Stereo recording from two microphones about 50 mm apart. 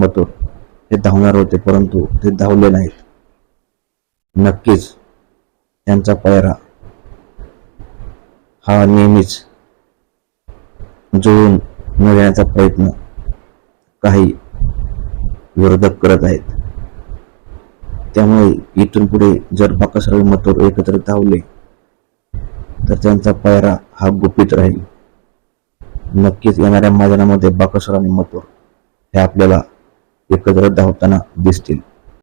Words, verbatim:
होतो, ते धावणार होते, परंतु ते धावले नाहीत. नक्कीच त्यांचा पायरा हा नेहमीच जुळून न घेण्याचा प्रयत्न काही विरोधक करत आहेत. त्यामुळे इथून पुढे जर बाकासुर आणि मथुर एकत्र धावले तर त्यांचा पायरा हा गुपित राहील. नक्कीच येणाऱ्या मैदानामध्ये बाकासुर आणि मथुर हे आपल्याला एकत्र धावताना दिसतील.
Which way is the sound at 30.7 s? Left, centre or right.
Centre.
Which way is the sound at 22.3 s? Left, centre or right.
Centre.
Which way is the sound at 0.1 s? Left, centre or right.
Centre.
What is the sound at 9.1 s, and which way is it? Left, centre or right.
Speech, centre.